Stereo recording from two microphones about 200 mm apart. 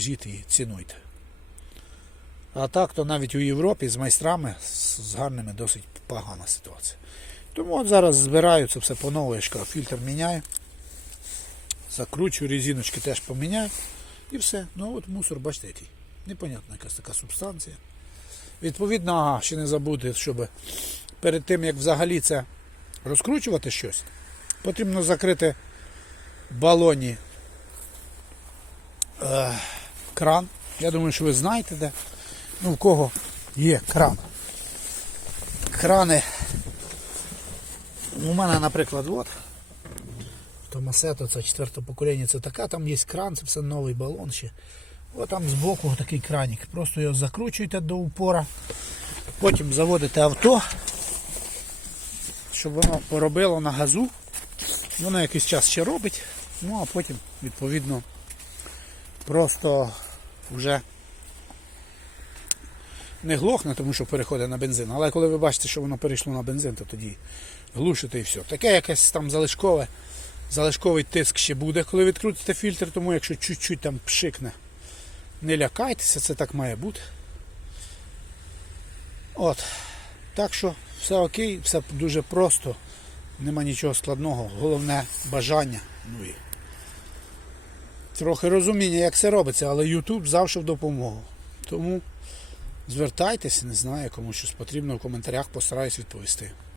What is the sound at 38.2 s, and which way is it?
Speech, 10° right (ahead or behind).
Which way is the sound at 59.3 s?
15° left (ahead or behind).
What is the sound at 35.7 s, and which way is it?
Speech, centre (ahead or behind).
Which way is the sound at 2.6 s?
5° right (ahead or behind).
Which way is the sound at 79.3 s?
Centre (ahead or behind).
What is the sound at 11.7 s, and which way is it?
Speech, 5° left (ahead or behind).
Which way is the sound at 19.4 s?
Centre (ahead or behind).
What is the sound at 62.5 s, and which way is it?
Speech, centre (ahead or behind).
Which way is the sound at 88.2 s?
Centre (ahead or behind).